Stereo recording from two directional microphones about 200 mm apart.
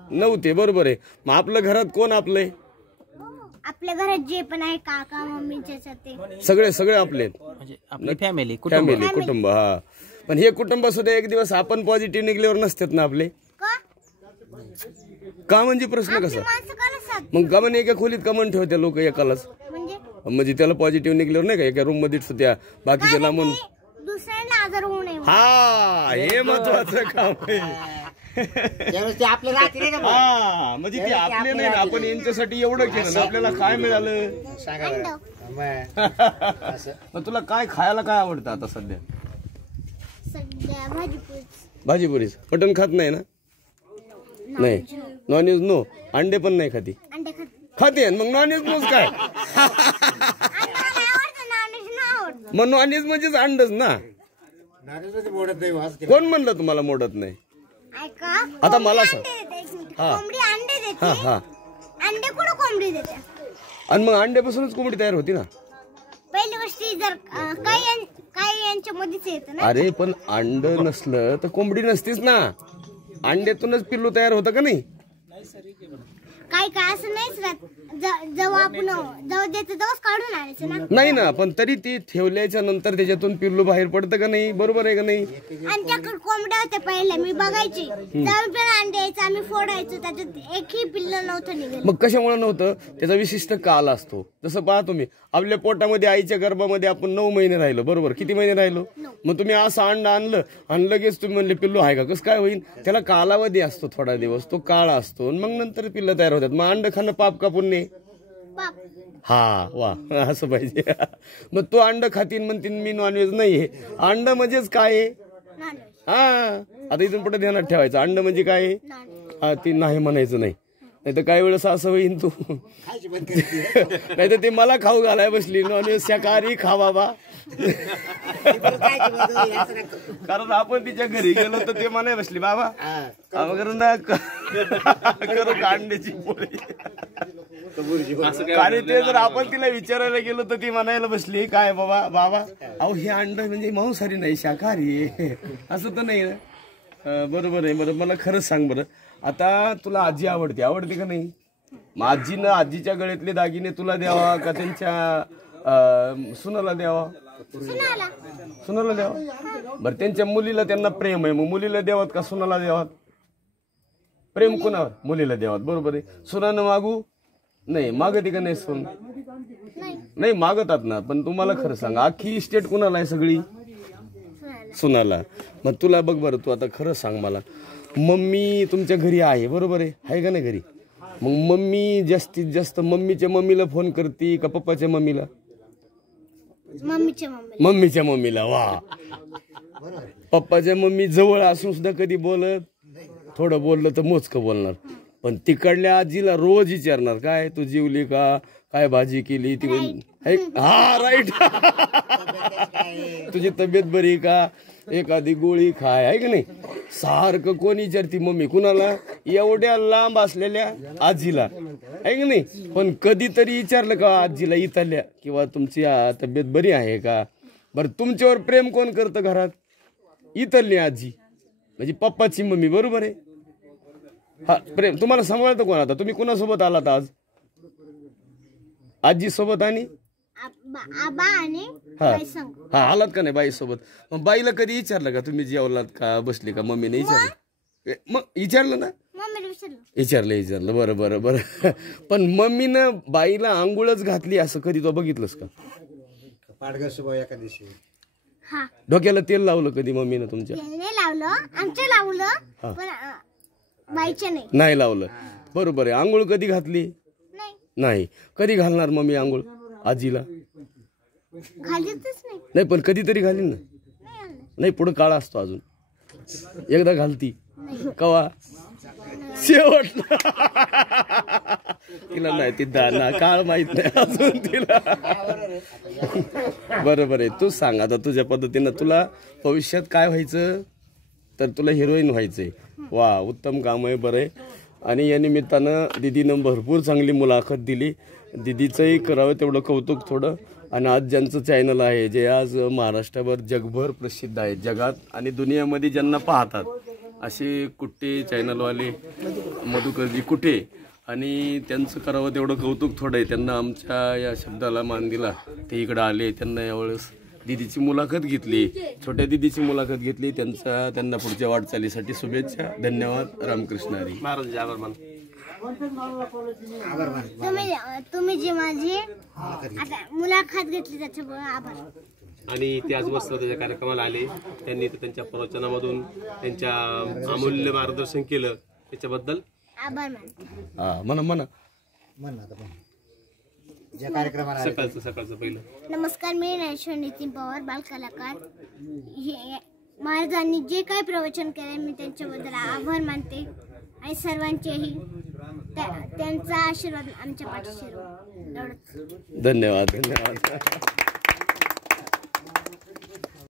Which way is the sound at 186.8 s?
5° right (ahead or behind).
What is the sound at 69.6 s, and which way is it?
Speech, 45° left (ahead or behind).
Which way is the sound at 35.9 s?
35° left (ahead or behind).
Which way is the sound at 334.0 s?
50° right (ahead or behind).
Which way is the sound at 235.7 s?
60° left (ahead or behind).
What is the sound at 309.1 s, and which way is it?
Speech, 10° left (ahead or behind).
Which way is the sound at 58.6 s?
45° left (ahead or behind).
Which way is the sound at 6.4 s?
50° left (ahead or behind).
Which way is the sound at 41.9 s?
40° left (ahead or behind).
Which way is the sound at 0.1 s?
45° left (ahead or behind).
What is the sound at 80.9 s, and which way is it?
Speech, 50° left (ahead or behind).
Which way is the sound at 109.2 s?
45° left (ahead or behind).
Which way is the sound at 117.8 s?
40° left (ahead or behind).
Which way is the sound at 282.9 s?
45° left (ahead or behind).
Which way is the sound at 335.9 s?
10° right (ahead or behind).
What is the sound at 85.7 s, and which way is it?
A child's voice, 5° right (ahead or behind).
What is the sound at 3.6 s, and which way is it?
A child's voice, 10° right (ahead or behind).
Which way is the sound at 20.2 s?
45° left (ahead or behind).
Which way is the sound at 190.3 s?
45° left (ahead or behind).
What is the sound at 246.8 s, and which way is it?
Speech, 50° right (ahead or behind).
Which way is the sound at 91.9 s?
40° left (ahead or behind).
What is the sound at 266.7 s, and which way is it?
Speech, 45° left (ahead or behind).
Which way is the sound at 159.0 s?
15° right (ahead or behind).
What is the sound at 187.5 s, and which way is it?
Speech, 35° left (ahead or behind).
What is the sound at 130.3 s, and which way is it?
A man's voice, 10° left (ahead or behind).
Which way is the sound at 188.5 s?
45° left (ahead or behind).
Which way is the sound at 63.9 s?
45° left (ahead or behind).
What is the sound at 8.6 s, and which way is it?
A man's voice, 50° left (ahead or behind).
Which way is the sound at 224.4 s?
40° left (ahead or behind).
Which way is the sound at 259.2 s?
45° left (ahead or behind).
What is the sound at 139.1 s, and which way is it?
A man's voice, 15° right (ahead or behind).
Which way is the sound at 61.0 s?
50° left (ahead or behind).